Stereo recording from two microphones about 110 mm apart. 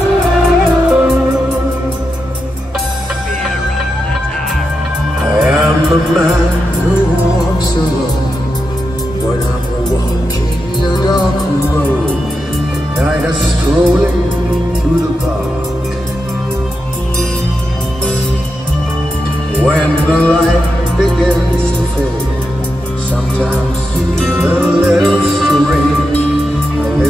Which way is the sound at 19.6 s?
10° left (ahead or behind).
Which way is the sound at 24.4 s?
20° right (ahead or behind).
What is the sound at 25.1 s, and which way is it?
Music, centre (ahead or behind).